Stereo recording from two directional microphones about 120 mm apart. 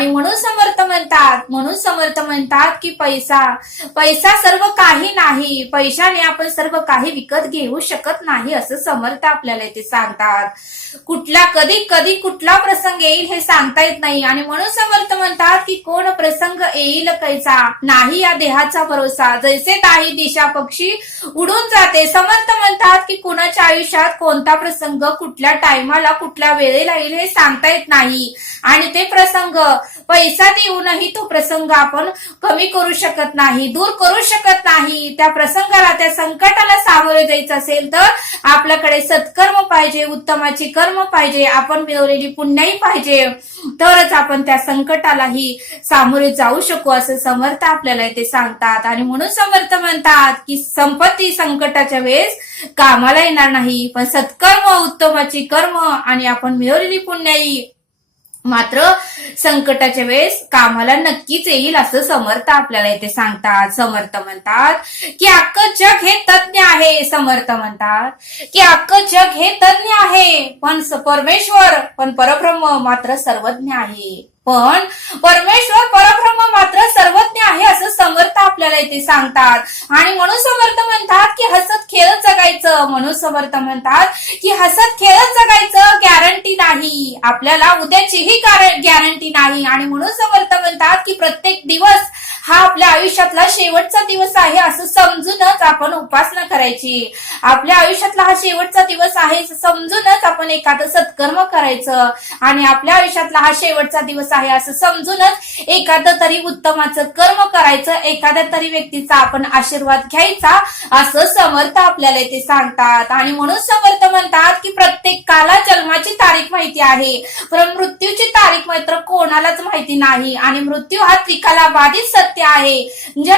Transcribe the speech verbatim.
म्हणून समर्थ म्हणतात म्हणून समर्थ म्हणतात की पैसा पैसा सर्व काही नाही, पैशाने आपण सर्व काही विकत घेऊ शकत नाही असं समर्थ आपल्याला इथे सांगतात. कुठला कधी कधी कुठला प्रसंग येईल हे सांगता येत नाही आणि म्हणून समर्थ म्हणतात की कोण प्रसंग येईल कैसा, नाही या देहाचा भरोसा, जैसे ताही दिशा पक्षी उडून जाते. समर्थ म्हणतात की कुणाच्या आयुष्यात कोणता प्रसंग कुठल्या टायमाला कुठल्या वेळेला येईल हे सांगता येत नाही आणि ते प्रसंग पैसा देऊनही तो प्रसंग आपण कमी करू शकत नाही, दूर करू शकत नाही. त्या प्रसंगाला त्या संकटाला सामोरे जायचं असेल तर आपल्याकडे सत्कर्म पाहिजे, उत्तमाची कर्म पाहिजे, आपण मिळवलेली पुण्याई पाहिजे, तरच आपण त्या संकटालाही सामोरे जाऊ शकू असं समर्थ आपल्याला इथे सांगतात. आणि म्हणून समर्थ म्हणतात की संपत्ती संकटाच्या वेळेस कामाला येणार नाही, पण सत्कर्म उत्तमाची कर्म आणि आपण मिळवलेली पुण्याई मात्र संकटाच्या वेळेस कामाला नक्कीच येईल असं समर्थ आपल्याला इथे सांगतात. समर्थ म्हणतात की अख्खं जग हे तज्ञ आहे. समर्थ म्हणतात की अख्खं जग हे तज्ञ आहे, पण परमेश्वर पण परब्रह्म मात्र सर्वज्ञ आहे. पण परमेश्वर परब्रह्म मात्र सर्वज्ञ आहे असं समर्थ आपल्याला इथे सांगतात. आणि म्हणून समर्थ म्हणतात की हसत खेळत जगायचं. म्हणून समर्थ म्हणतात की हसत खेळत जगायचं, गॅरंटी नाही, आपल्याला उद्याचीही गॅरंटी नाही. आणि म्हणून समर्थ म्हणतात की प्रत्येक दिवस हा आपल्या आयुष्यातला शेवटचा दिवस आहे असं समजूनच आपण उपासना करायची. आपल्या आयुष्यातला हा शेवटचा दिवस आहे समजूनच आपण एखादं सत्कर्म करायचं आणि आपल्या आयुष्यातला हा शेवटचा दिवस आहे असं समजूनच एखादं तरी उत्तमाचं कर्म करायचं, एखाद्या तरी व्यक्तीचा आपण आशीर्वाद घ्यायचा असं समर्थ आपल्याला इथे सांगतात. आणि म्हणून समर्थ म्हणतात की प्रत्येकाला जन्माची तारीख माहिती आहे, पण मृत्यूची तारीख मात्र कोणालाच माहिती नाही. आणि मृत्यू हा त्रिकाला बाधित सत्य आहे.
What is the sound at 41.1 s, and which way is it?
A woman's voice, 25° left (ahead or behind).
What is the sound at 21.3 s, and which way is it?
A woman's voice, 20° left (ahead or behind).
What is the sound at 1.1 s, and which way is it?
A woman's voice, 25° left (ahead or behind).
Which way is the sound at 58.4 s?
20° left (ahead or behind).